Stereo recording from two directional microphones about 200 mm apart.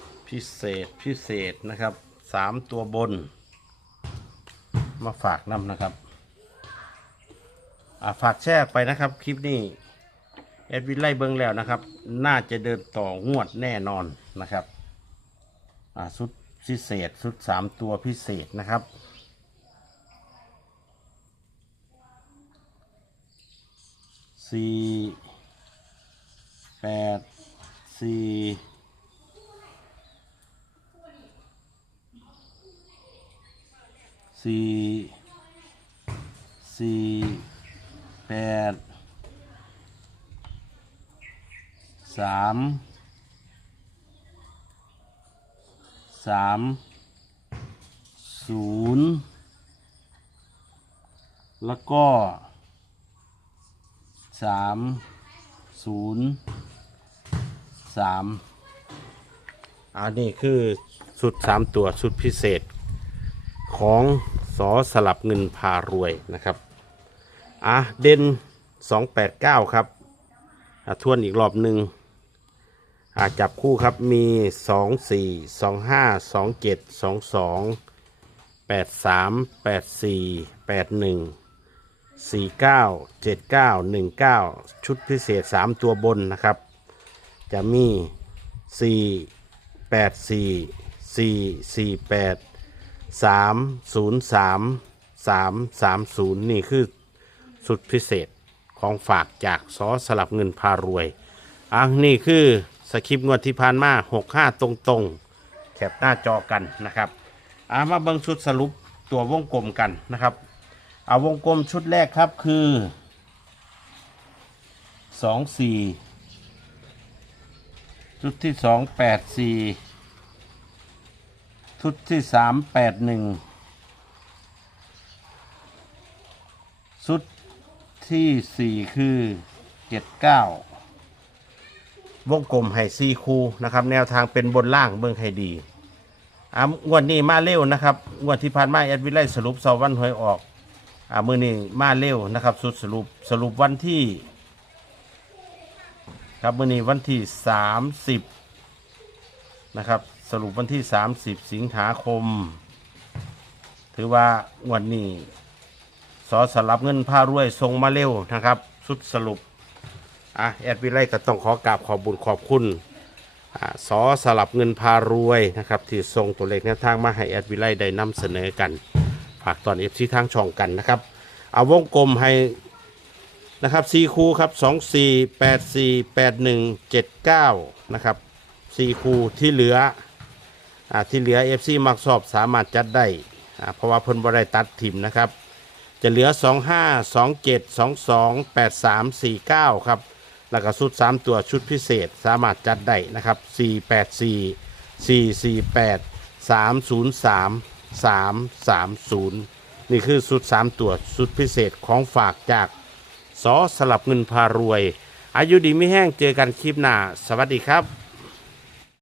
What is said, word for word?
พิเศษพิเศษนะครับสามตัวบนมาฝากนำนะครับอ่าฝากแชร์ไปนะครับคลิปนี้แอดวินไล่เบิ้งแล้วนะครับน่าจะเดินต่องวดแน่นอนนะครับอ่าชุดพิเศษชุดสามตัวพิเศษนะครับสี่แปดสี่สี่สี่แปดสามสามศูนย์แล้วก็สามศูนย์สามอันนี้คือชุดสามตัวชุดพิเศษของสอสลับเงินพารวยนะครับอ่ะเด่นสองแปดเก้าครับอ่ะทวนอีกรอบหนึ่งอ่ะจับคู่ครับมีสองสี่สองห้าสองเจ็ดสองสองแปดสามแปดสี่แปดหนึ่งสี่เก้าเจ็ดเก้าหนึ่งเก้าชุดพิเศษสามตัวบนนะครับจะมีสี่แปดสี่สี่สี่แปดสามศูนย์สามสามสามศูนย์นี่คือสุดพิเศษของฝากจากสอสลับเงินพารวยอ่ะนี่คือสคริปต์งวดที่ผ่านมาหกห้าตรงๆแคปหน้าจอกันนะครับอ่ะมาเบิ่งชุดสรุปตัววงกลมกันนะครับเอาวงกลมชุดแรกครับคือสองสี่ชุดที่สองแปดสี่ชุดที่สามแปดหนึ่งชุดที่สี่คือเจ็ดเก้าวงกลมให้สี่คูนะครับแนวทางเป็นบนล่างเบิ่งให้ดีอ่างวดนี้มาเร็วนะครับงวดที่ผ่านมาแอดวิไลสรุปเสาร์วันหวยออกอ่ามือนี้มาเร็วนะครับสุดสรุปสรุปวันที่ครับมือนี้วันที่สามสิบนะครับสรุปวันที่สามสิบสิงหาคมถือว่างวดนี้สอสลับเงินพารวยส่งมาเร็วนะครับสุดสรุปอ่ะแอดวิไลก็ต้องขอกราบขอบบุญขอบคุณอ่าสอสลับเงินพารวยนะครับที่ส่งตัวเลขแนวทางมาให้แอดวิไลได้นำเสนอกันฝากตอนเอฟซีทางช่องกันนะครับเอาวงกลมให้นะครับสี่คู่ครับสองสี่แปดสี่แปดหนึ่งเจ็ดเก้านะครับสี่คู่ที่เหลืออ่าที่เหลือเอฟซีมักสอบสามารถจัดได้อ่าเพราะว่าเพิ่นบ่ได้ตัดถิ่มนะครับจะเหลือสองห้าสองเจ็ดสองสองแปดสามสี่เก้าครับแล้วก็ชุดสามตัวชุดพิเศษสามารถจัดได้นะครับสี่แปดสี่สี่สี่แปดสามศูนย์สามสามสามศูนย์นี่คือชุดสามตัวชุดพิเศษของฝากจากสอสลับเงินพารวยอายุดีไม่แห้งเจอกันคลิปหน้าสวัสดีครับ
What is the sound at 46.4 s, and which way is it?
Speech, 15° left (ahead or behind).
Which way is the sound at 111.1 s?
15° left (ahead or behind).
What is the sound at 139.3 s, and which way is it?
A man's voice, 15° right (ahead or behind).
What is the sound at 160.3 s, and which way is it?
A man's voice, 5° right (ahead or behind).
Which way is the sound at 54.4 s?
10° left (ahead or behind).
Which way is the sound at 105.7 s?
15° right (ahead or behind).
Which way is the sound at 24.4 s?
20° left (ahead or behind).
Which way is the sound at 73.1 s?
15° right (ahead or behind).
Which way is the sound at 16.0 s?
15° left (ahead or behind).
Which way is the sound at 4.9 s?
20° left (ahead or behind).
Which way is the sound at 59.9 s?
20° right (ahead or behind).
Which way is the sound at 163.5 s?
Centre (ahead or behind).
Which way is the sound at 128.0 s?
10° left (ahead or behind).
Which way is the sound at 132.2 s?
15° right (ahead or behind).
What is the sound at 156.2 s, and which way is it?
A man's voice, 15° right (ahead or behind).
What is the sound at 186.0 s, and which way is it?
Speech, 20° right (ahead or behind).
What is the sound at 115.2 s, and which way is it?
Speech, 25° left (ahead or behind).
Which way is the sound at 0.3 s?
Centre (ahead or behind).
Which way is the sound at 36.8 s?
15° left (ahead or behind).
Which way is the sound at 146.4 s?
15° right (ahead or behind).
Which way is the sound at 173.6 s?
25° right (ahead or behind).